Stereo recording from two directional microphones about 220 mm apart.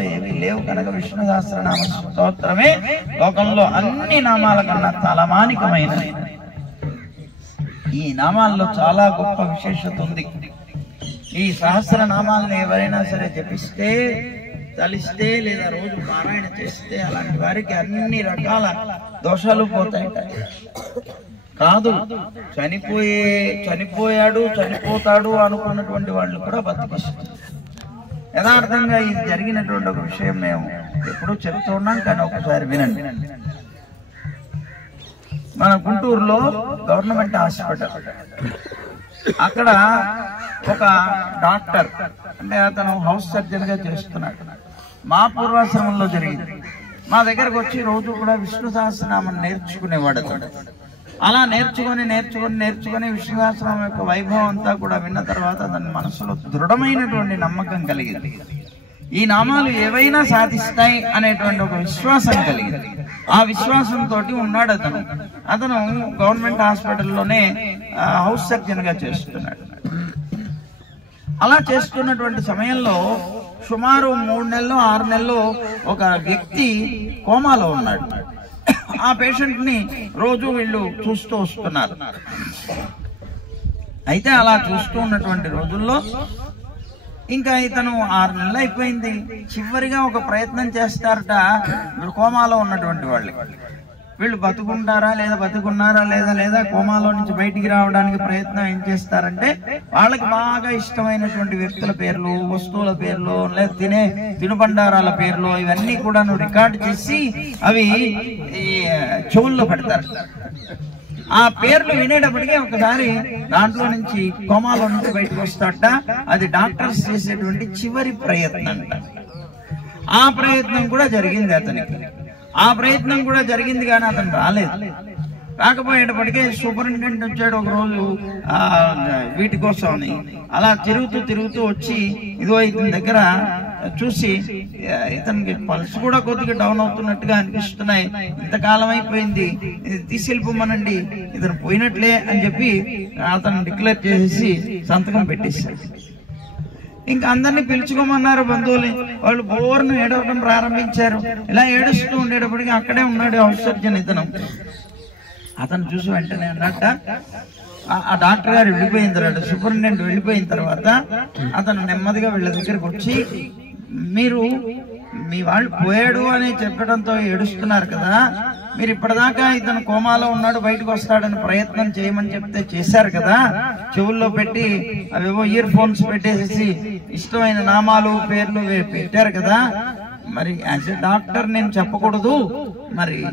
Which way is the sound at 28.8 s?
15° left (ahead or behind).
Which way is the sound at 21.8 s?
30° left (ahead or behind).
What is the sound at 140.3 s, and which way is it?
A man's voice, 30° left (ahead or behind).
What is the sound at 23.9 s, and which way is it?
Speech, 25° left (ahead or behind).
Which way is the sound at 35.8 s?
15° left (ahead or behind).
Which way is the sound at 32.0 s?
10° left (ahead or behind).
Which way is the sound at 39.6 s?
5° left (ahead or behind).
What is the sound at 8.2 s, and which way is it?
A man's voice, 20° left (ahead or behind).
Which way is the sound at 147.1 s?
35° left (ahead or behind).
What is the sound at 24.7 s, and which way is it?
A man's voice, 10° left (ahead or behind).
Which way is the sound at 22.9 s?
45° left (ahead or behind).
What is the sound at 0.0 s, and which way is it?
A man's voice, 25° left (ahead or behind).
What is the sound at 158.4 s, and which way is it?
A man's voice, 35° left (ahead or behind).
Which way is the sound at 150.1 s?
35° left (ahead or behind).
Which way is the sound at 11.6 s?
35° left (ahead or behind).